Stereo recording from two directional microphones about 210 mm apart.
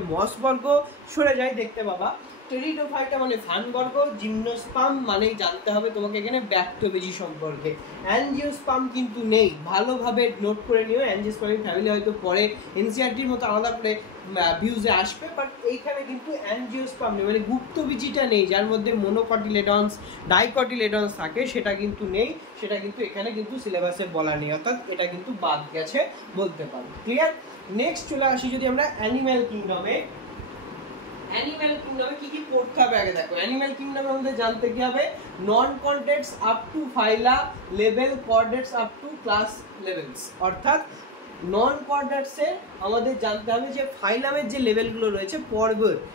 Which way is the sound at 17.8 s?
20° left (ahead or behind).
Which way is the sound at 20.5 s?
Centre (ahead or behind).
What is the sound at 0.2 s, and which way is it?
Speech, 10° right (ahead or behind).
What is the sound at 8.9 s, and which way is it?
Speech, 20° left (ahead or behind).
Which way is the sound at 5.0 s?
25° left (ahead or behind).